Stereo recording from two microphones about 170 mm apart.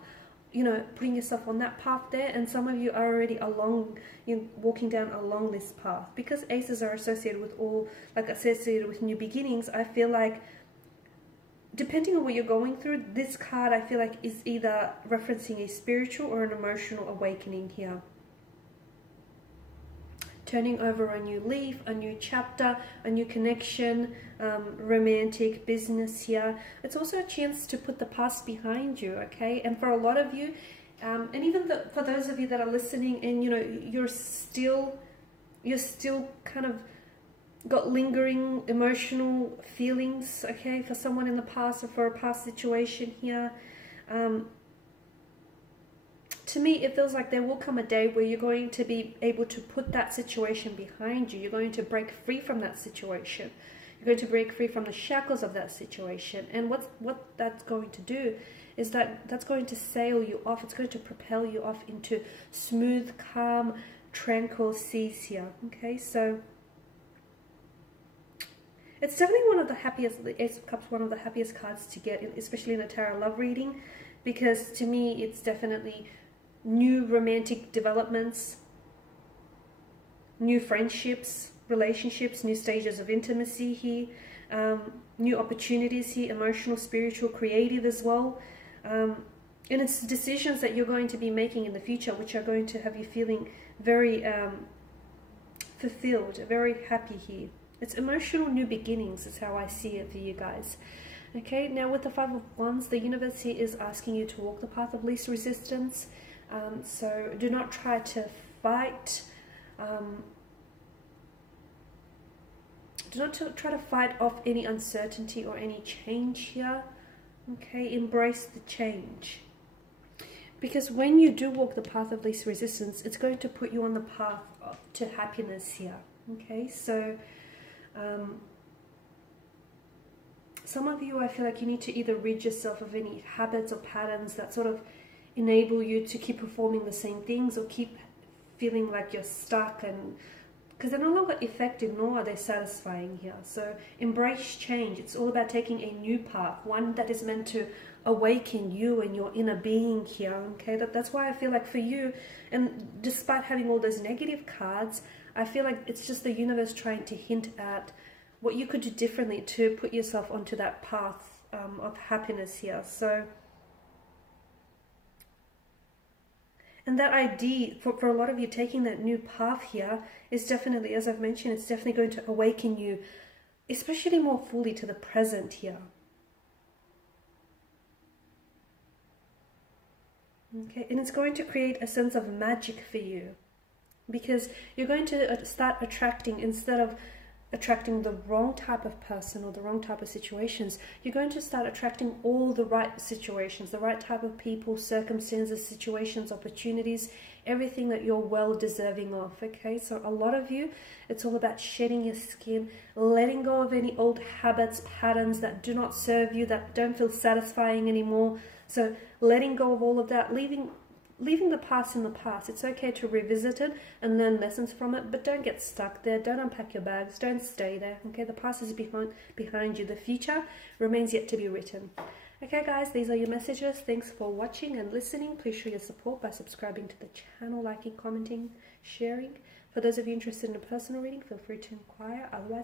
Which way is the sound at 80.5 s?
55° right (ahead or behind).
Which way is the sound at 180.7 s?
50° right (ahead or behind).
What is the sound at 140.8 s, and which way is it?
A woman's voice, 55° right (ahead or behind).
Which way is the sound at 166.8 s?
55° right (ahead or behind).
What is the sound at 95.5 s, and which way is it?
A woman's voice, 55° right (ahead or behind).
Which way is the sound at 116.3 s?
55° right (ahead or behind).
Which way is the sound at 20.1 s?
55° right (ahead or behind).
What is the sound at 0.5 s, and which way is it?
A woman's voice, 55° right (ahead or behind).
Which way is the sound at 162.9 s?
55° right (ahead or behind).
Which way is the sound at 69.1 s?
55° right (ahead or behind).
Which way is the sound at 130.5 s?
55° right (ahead or behind).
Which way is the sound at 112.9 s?
50° right (ahead or behind).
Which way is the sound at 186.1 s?
55° right (ahead or behind).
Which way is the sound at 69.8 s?
55° right (ahead or behind).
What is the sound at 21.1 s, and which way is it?
A woman's voice, 55° right (ahead or behind).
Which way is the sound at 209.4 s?
50° right (ahead or behind).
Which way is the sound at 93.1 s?
55° right (ahead or behind).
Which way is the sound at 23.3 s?
55° right (ahead or behind).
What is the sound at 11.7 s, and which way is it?
A woman's voice, 55° right (ahead or behind).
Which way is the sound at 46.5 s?
55° right (ahead or behind).